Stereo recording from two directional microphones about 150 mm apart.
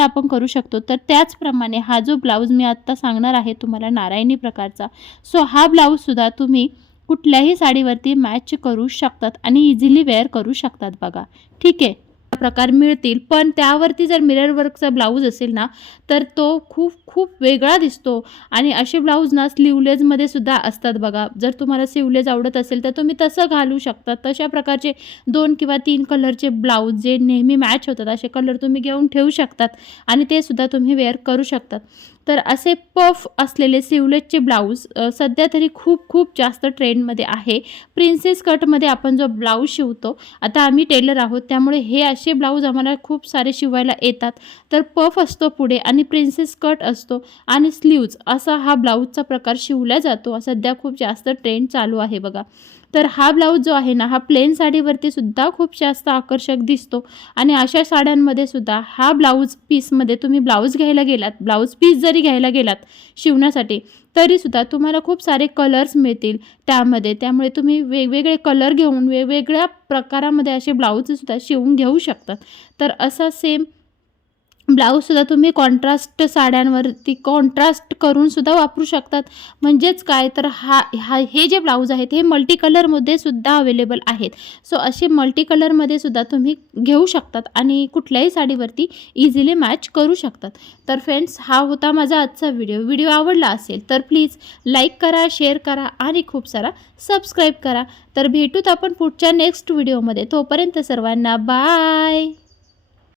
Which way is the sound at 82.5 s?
40° left (ahead or behind).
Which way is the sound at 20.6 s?
45° left (ahead or behind).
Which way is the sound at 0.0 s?
45° left (ahead or behind).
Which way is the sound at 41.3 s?
35° left (ahead or behind).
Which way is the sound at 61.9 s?
35° left (ahead or behind).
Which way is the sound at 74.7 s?
40° left (ahead or behind).